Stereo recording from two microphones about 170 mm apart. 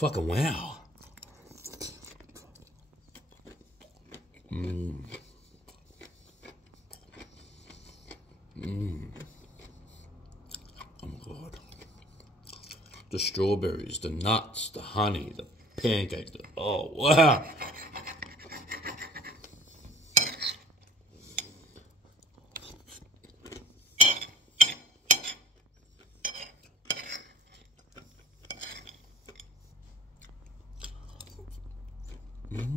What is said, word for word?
Fucking wow. Mmm. Mmm. Oh my God. The strawberries, the nuts, the honey, the pancake. The, oh, wow. Mm-hmm.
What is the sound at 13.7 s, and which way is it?
Speech, 90° left.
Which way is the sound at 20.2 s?
70° right (ahead or behind).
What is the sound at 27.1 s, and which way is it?
Stir, 90° right.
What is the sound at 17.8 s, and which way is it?
Filing, 60° right (ahead or behind).